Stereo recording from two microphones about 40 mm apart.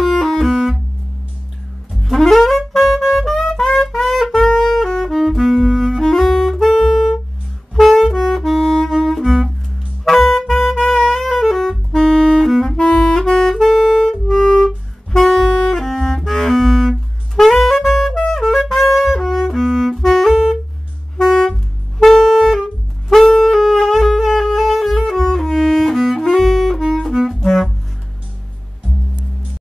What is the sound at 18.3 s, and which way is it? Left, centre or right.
Music, centre.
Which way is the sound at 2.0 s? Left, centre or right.
Centre.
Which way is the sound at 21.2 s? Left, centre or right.
Centre.